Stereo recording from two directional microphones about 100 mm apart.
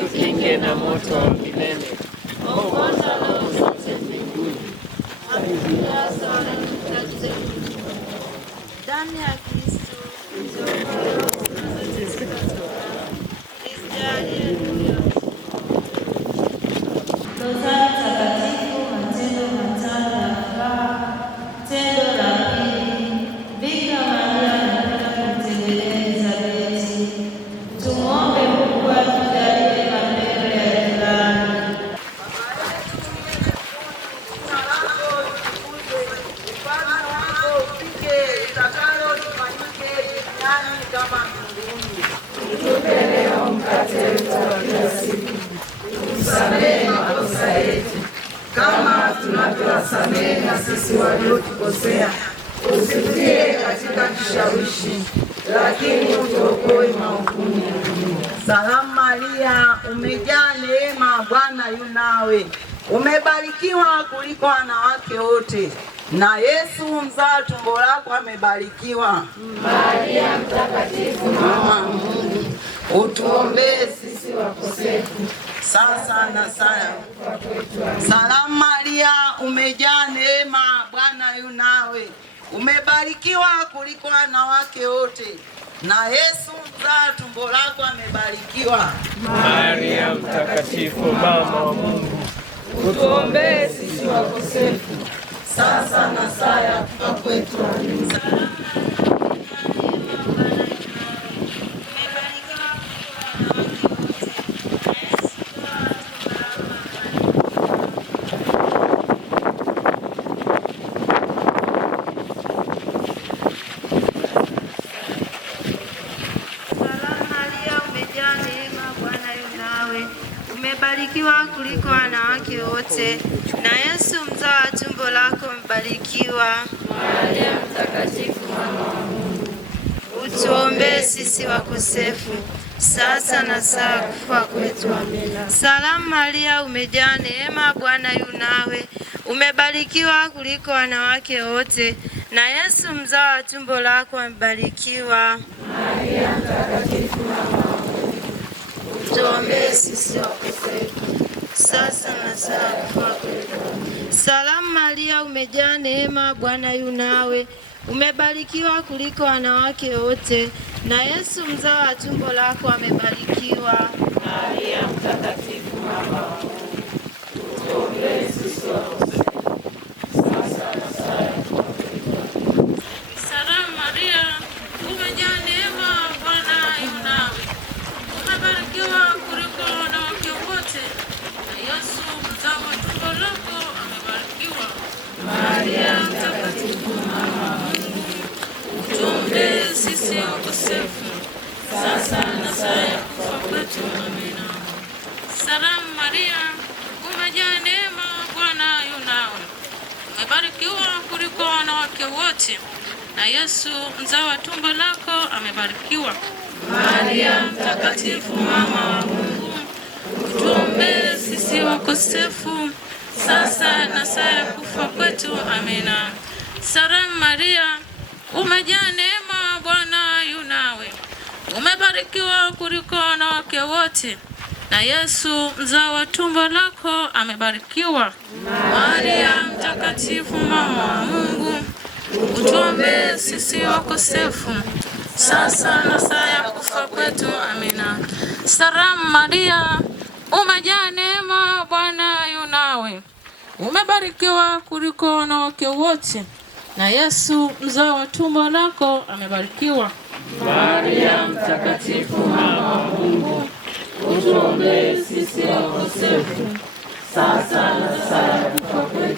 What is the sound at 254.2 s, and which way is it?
Speech, 55° right (ahead or behind).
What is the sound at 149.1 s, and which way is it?
Speech, 35° right (ahead or behind).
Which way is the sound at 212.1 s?
10° left (ahead or behind).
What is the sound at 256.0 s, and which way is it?
Speech, 60° right (ahead or behind).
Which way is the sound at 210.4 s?
10° left (ahead or behind).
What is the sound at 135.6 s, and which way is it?
Speech, 5° right (ahead or behind).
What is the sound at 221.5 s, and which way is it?
Speech, centre (ahead or behind).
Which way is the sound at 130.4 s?
Centre (ahead or behind).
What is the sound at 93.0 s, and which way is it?
Speech, 5° right (ahead or behind).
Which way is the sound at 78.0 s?
50° right (ahead or behind).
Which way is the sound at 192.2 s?
10° left (ahead or behind).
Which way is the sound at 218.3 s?
5° left (ahead or behind).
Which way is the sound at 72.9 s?
50° right (ahead or behind).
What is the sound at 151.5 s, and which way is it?
Speech, 40° right (ahead or behind).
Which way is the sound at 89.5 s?
10° left (ahead or behind).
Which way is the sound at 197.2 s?
10° left (ahead or behind).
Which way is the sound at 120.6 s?
15° left (ahead or behind).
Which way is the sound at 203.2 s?
10° left (ahead or behind).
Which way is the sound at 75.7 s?
50° right (ahead or behind).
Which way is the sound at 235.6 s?
Centre (ahead or behind).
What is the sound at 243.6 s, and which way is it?
Speech, 15° right (ahead or behind).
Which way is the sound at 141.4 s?
10° right (ahead or behind).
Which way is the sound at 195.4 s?
10° left (ahead or behind).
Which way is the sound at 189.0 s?
10° left (ahead or behind).